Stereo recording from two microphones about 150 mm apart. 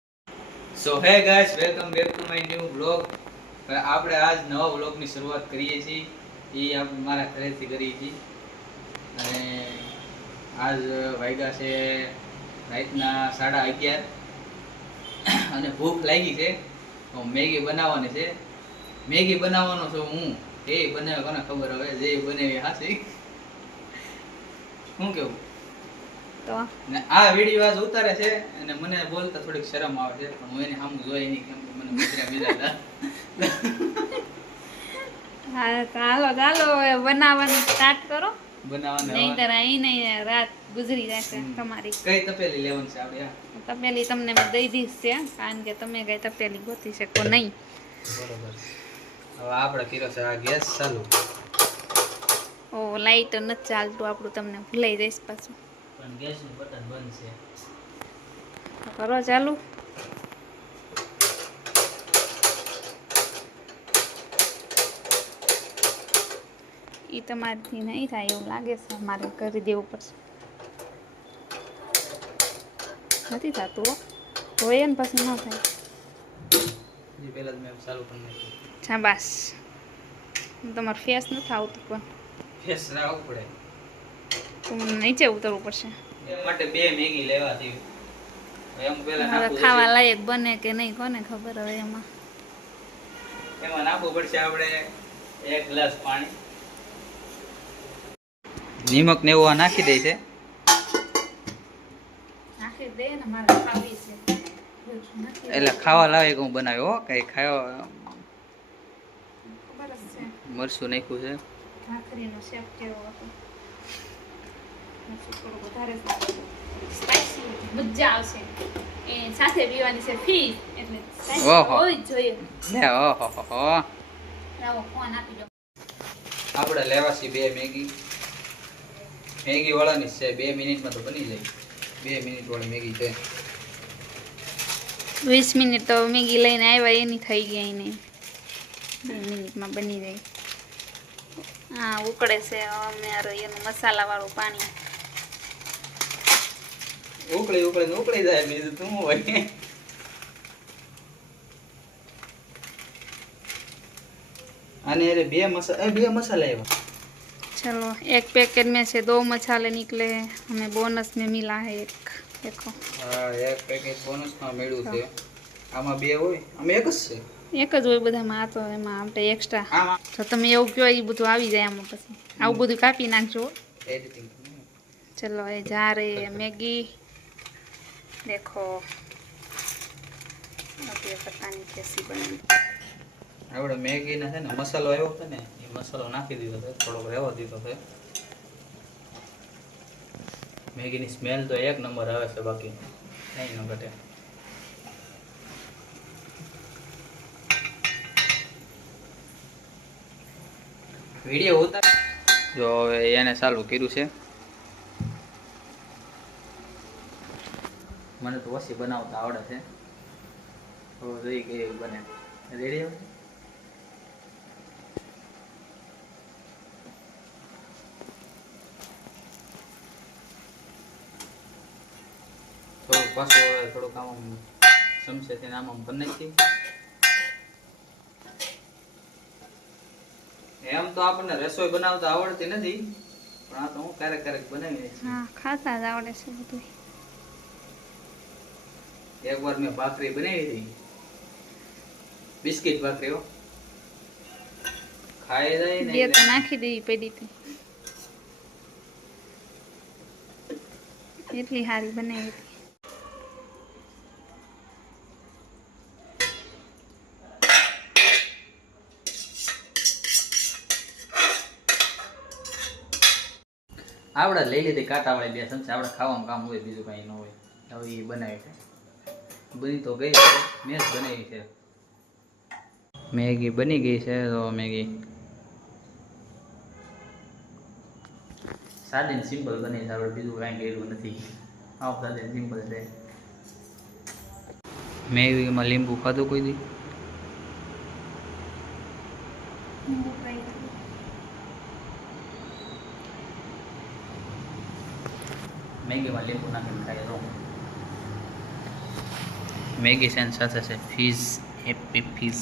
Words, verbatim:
સો હે guys, welcome back to my new vlog. આપણે આજ નવા વ્લોગની શરૂઆત કરીએ છીએ. એ આપણે મારા ઘરેથી કરીએ છીએ અને આજ વાગ્યા છે રાતના સાડા અગિયાર અને ભૂખ લાગી છે. મેગી બનાવવાની છે. મેગી બનાવવાનો છું હું. એ બનાવે કોને ખબર હવે, જે બનાવી હાસી શું કેવું. તો આ વિડીયો આજ ઉતારે છે અને મને બોલતા થોડીક શરમ આવે છે, પણ હું એને સામું જોઈ નહીં કેમ કે મને મિત્રા મિલાતા. હા ચાલો ચાલો બનાવવાનું સ્ટાર્ટ કરો. બનાવવાનું નહીં તો અહીં નહીં રાત ગુજરી જશે તમારી. કઈ તપેલી લેવાની છે આપણે? તપેલી તમને મેં દઈ દીધી છે કારણ કે તમે કઈ તપેલી ગોતી શકો નહીં. બરોબર. હવે આપણે કર્યો છે આ ગેસ ચાલુ. ઓ લાઈટ નથી ચાલતું આપણું, તમને ભૂલાઈ જઈશ પાછું. પણ ગેસનું બટન બંધ છે. કરો ચાલુ. ઈ તમારથી નહીં થાય એવું લાગે છે, મારે કરી દેવું પડશે. નથી થતું હોય ને પછી ન થાય. જે પહેલા જ મેં ચાલુ કરી નાખ્યું. શાબાશ. તમારો ફેસ નથી આવતું પણ ફેસ રાખવું પડે. નીચે ઉતરવું પડશે. માટે બે મેગી લેવાતી. એમ પહેલા નાખવું ખાવા લાયક બને કે નહીં કોને ખબર. હવે એમાં એમાં નાખવું પડશે આપણે એક ગ્લાસ પાણી. નિમક ને એવું નાખી દે છે. નાખી દે ને મારે ખાવી છે. એટલે ખાવા લાવે કે હું બનાવ્યો હો. કઈ ખાવા ખબર છે. મરચું નાખ્યું છે. ભાખરીનો શેપ કેવો હતો. વધારે સ્પાઈસી મજા આવશે. એ સાથે પીવાની છે ફીસ એટલે સ્પાઈસી હોવી જ જોઈએ. લે ઓહો હો. લાવો ફોન આપી દો. આપણે લેવા છે બે મેગી. મેગી વાળાની છે. બે મિનિટમાં તો બની જાય. બે મિનિટ વાળી મેગી છે. વીસ મિનિટ તો મેગી લઈને આવ્યા એની થઈ ગઈ નહીં. બે મિનિટમાં બની જાય. હા ઉકળે છે અમારે એનું મસાલા વાળું પાણી. ઉકળી ઉકળી ને ઉકળી જાય બીજું શું હોય. आने अरे बे मसाला बे मसाला है। चलो एक पैकेट में से दो मसाले निकले हैं, हमें बोनस में मिला है एक। देखो हाँ एक पैकेट बोनस में मेळ्યું છે। આમાં બે હોય આમાં એક જ છે, एक ज होय बधामां। आ तो एमां आपणे एक्स्ट्रा तो तमे एवुं कहो ई बधुं आवी जाय आमां। पछी आवुं बधुं कापी नाखजो एडिटिंग। चलो ए जा रही है मैगी। देखो अभी पता नहीं कैसी बनी। आवड़े मैगी ना है ना मसालो आव्यो तो ने ये मसालो नाखी दीधो छे, थोड़ो रहेवा दीधो छे। मैगी नी स्मेल तो एक नंबर आवे छे, बाकी नहीं न घटे। वीडियो होता जो एने चालू कर्युं छे। मने तो ओછી बनावता आवड़े छे, तो જોઈ કે બને। રેડી હવે થોડું પાછું હવે થોડુંક આમ ચમચેથી આમ આમ કરી નાખીએ। એમ તો આપણને રસોઈ બનાવતા આવડતી નથી, પણ આ તો હું ક્યારેક ક્યારેક બનાવી લઈશ। હા ખાતા જ આવડે છે બધું। एक बार मैं भाखरी बनाई थी, बिस्किट भाखरी हो खाए जाए नहीं, ये तो नाखी देवी पड़ी थी, इतनी हारी बनाई थी। आवड़ा लई लीधी काटा वाली बे चमचा, आवड़ा खावामां काम होय, बीजुं काई न होय। हवे ई बनावी छे, बनी तो गई मैच बनाई है। मैगी बनी गई है, तो मैगी सादी सिंपल बनी है, बीजू कहीं करू नहीं। हाँ सादी सिंपल है। मैगी में लींबू खाधो कोई दी? मैगी में लींबू नाखी खाई दो। मैगी सेन साथे से फीज हैप्पी फीज।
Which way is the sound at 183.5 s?
5° left (ahead or behind).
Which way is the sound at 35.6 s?
15° left (ahead or behind).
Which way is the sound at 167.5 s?
35° left (ahead or behind).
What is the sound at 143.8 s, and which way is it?
A woman's voice, 5° left (ahead or behind).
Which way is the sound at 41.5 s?
15° left (ahead or behind).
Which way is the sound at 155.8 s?
5° left (ahead or behind).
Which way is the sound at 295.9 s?
30° left (ahead or behind).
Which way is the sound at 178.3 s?
15° left (ahead or behind).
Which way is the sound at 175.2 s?
20° left (ahead or behind).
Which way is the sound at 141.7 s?
5° left (ahead or behind).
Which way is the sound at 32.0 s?
20° left (ahead or behind).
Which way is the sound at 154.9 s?
20° left (ahead or behind).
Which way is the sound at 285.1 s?
5° left (ahead or behind).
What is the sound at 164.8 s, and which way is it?
Speech, 15° left (ahead or behind).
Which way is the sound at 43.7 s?
25° left (ahead or behind).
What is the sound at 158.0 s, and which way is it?
Speech, 20° left (ahead or behind).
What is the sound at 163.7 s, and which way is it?
A woman's voice, 30° left (ahead or behind).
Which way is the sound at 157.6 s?
10° left (ahead or behind).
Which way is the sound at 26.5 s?
20° left (ahead or behind).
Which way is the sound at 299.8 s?
15° left (ahead or behind).